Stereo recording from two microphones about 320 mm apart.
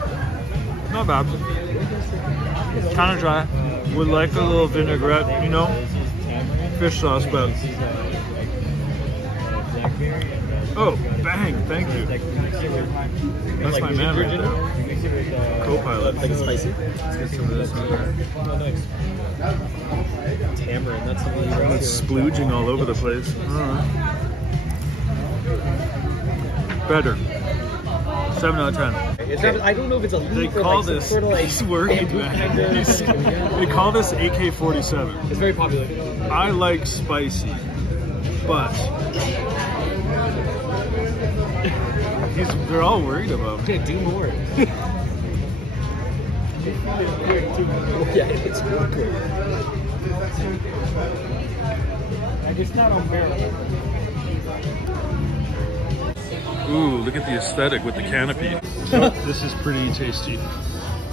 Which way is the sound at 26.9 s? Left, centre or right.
Centre.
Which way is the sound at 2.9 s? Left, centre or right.
Centre.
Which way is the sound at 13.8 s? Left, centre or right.
Centre.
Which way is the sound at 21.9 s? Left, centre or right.
Centre.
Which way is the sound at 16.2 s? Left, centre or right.
Left.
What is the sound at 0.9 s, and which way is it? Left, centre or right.
Speech, centre.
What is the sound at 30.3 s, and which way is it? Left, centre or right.
Speech, centre.